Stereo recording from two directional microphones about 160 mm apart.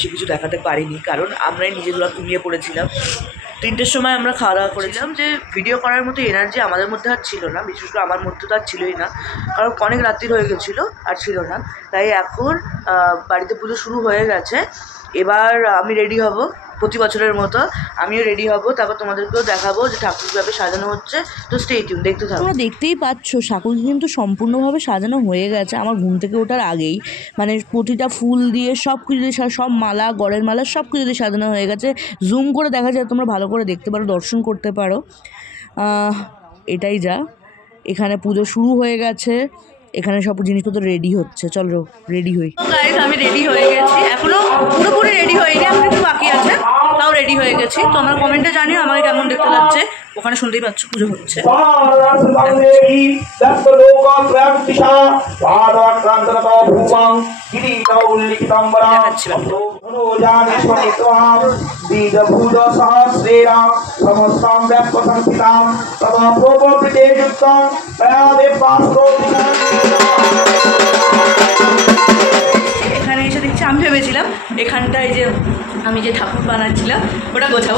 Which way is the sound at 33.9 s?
35° left (ahead or behind).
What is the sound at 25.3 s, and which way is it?
Speech, 45° left (ahead or behind).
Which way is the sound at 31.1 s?
35° left (ahead or behind).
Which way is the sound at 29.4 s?
50° left (ahead or behind).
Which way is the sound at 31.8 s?
55° left (ahead or behind).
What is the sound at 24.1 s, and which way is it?
Speech, 35° left (ahead or behind).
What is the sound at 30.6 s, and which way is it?
Speech, 60° left (ahead or behind).